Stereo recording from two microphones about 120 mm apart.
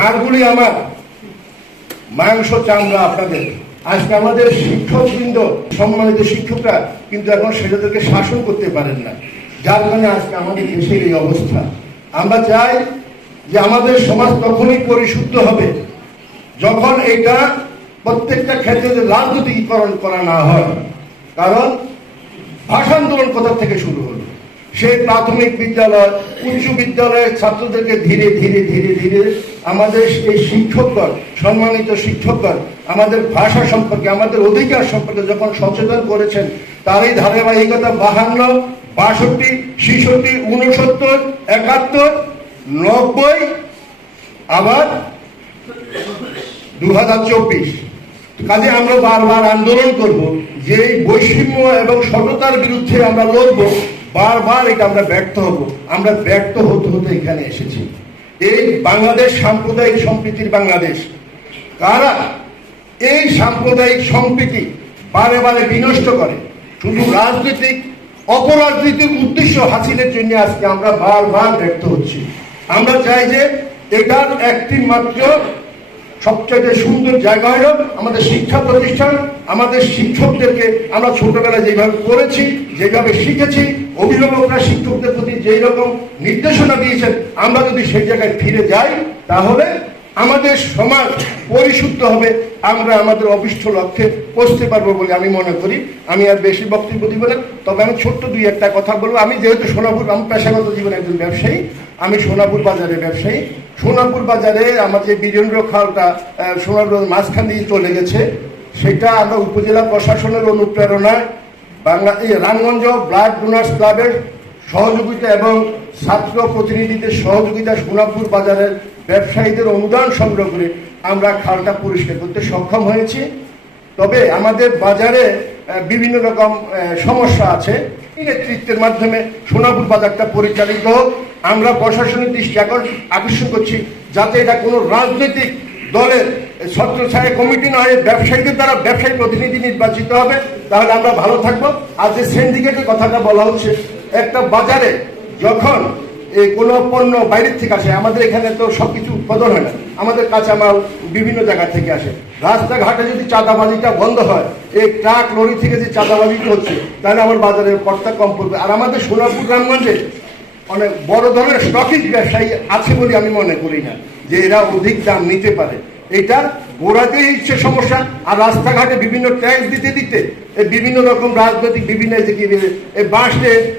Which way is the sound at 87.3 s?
30° left (ahead or behind).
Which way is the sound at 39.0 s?
25° left (ahead or behind).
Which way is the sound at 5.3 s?
25° left (ahead or behind).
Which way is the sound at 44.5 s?
25° left (ahead or behind).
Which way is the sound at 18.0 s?
25° left (ahead or behind).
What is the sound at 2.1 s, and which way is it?
A man's voice, 25° left (ahead or behind).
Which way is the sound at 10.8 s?
30° left (ahead or behind).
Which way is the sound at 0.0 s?
25° left (ahead or behind).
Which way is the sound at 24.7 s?
25° left (ahead or behind).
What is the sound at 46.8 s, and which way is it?
A man's voice, 30° left (ahead or behind).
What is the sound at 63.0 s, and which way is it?
A man's voice, 30° left (ahead or behind).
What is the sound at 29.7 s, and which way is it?
A man's voice, 25° left (ahead or behind).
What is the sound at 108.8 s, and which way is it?
A man's voice, 30° left (ahead or behind).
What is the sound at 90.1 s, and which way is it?
A man's voice, 30° left (ahead or behind).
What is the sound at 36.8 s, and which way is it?
A man's voice, 30° left (ahead or behind).